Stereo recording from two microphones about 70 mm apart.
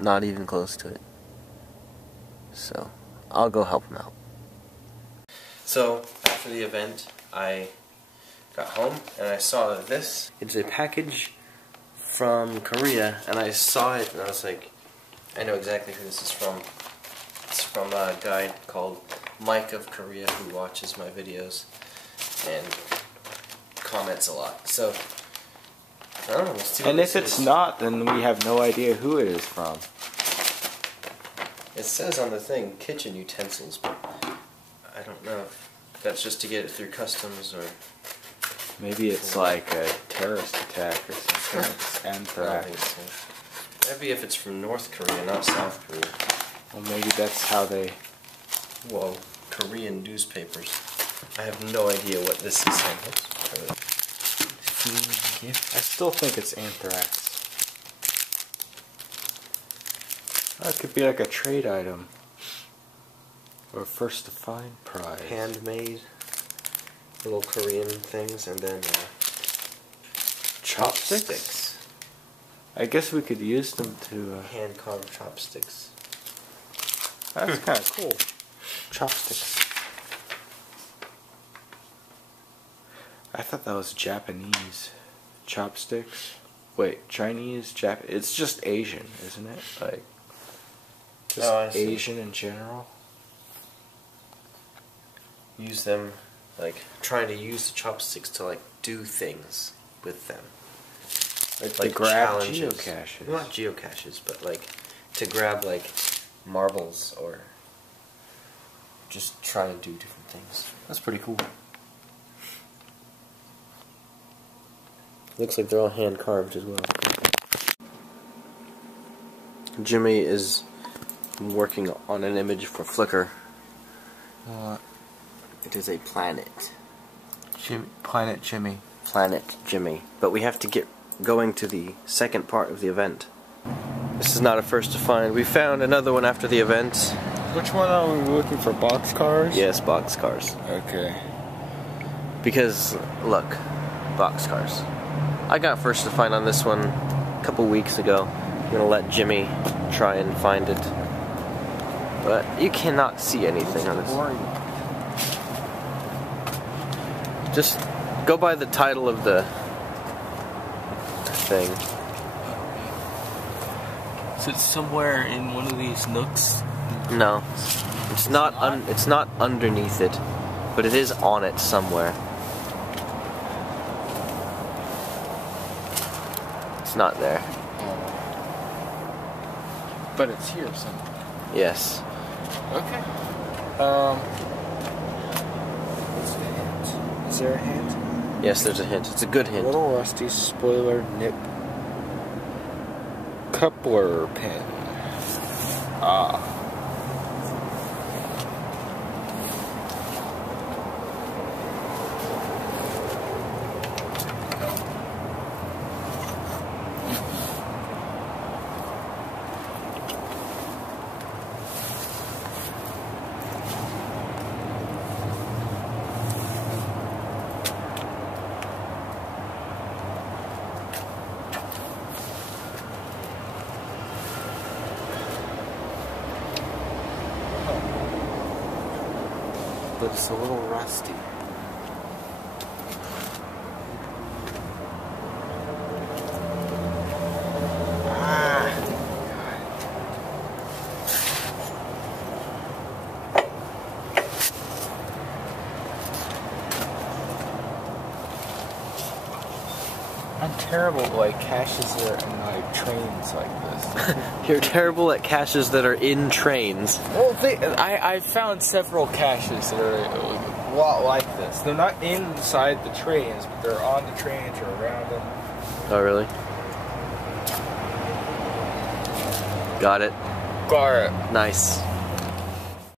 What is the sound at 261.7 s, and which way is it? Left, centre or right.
Speech, centre.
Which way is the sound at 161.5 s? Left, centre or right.
Centre.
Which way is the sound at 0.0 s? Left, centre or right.
Centre.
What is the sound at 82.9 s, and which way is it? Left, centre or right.
Speech, centre.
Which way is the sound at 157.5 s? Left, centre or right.
Centre.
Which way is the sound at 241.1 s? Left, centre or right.
Centre.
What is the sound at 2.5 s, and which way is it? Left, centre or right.
Speech, centre.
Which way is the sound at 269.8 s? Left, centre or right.
Centre.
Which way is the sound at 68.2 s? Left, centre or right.
Centre.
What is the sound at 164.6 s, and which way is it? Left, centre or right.
Speech, left.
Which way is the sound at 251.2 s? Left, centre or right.
Right.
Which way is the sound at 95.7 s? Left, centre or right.
Right.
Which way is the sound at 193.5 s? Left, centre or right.
Right.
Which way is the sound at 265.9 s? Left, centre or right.
Centre.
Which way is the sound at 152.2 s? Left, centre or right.
Centre.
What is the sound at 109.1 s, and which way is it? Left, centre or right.
Speech, right.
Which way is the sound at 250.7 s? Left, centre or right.
Centre.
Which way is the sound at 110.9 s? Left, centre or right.
Right.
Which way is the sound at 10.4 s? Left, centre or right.
Right.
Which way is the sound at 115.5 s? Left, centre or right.
Right.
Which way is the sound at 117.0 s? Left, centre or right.
Centre.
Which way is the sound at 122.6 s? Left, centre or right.
Centre.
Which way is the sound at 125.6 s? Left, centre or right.
Left.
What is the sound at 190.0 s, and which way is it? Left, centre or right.
Speech, right.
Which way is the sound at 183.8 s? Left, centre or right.
Right.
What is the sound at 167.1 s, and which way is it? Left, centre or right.
Speech, centre.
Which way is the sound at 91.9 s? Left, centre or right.
Centre.